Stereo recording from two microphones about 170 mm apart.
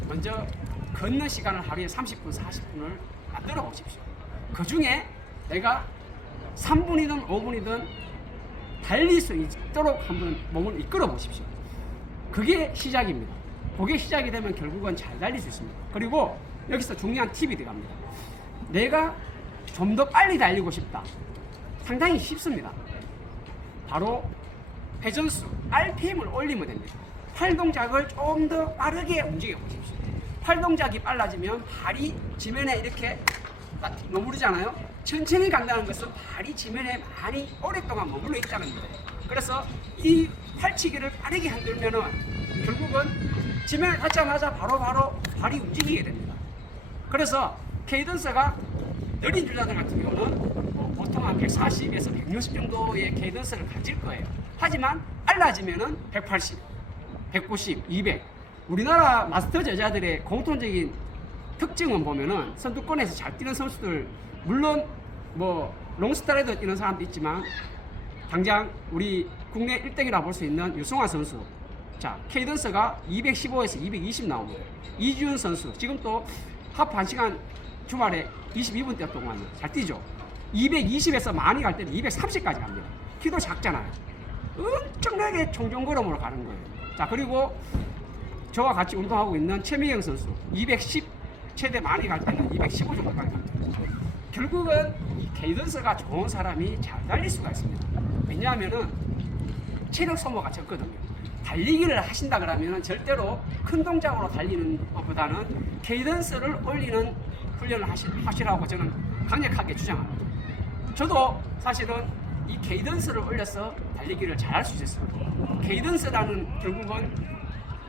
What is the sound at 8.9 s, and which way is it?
Speech, 15° right (ahead or behind).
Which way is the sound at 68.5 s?
15° right (ahead or behind).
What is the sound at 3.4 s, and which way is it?
Speech, 10° right (ahead or behind).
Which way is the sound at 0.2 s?
15° right (ahead or behind).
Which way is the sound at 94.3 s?
15° right (ahead or behind).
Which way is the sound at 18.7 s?
10° right (ahead or behind).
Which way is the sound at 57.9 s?
10° right (ahead or behind).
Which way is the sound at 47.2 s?
15° right (ahead or behind).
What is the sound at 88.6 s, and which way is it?
A woman's voice, 15° right (ahead or behind).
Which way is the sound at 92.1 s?
10° right (ahead or behind).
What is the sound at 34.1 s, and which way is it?
A man's voice, 15° right (ahead or behind).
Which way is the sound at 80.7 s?
15° right (ahead or behind).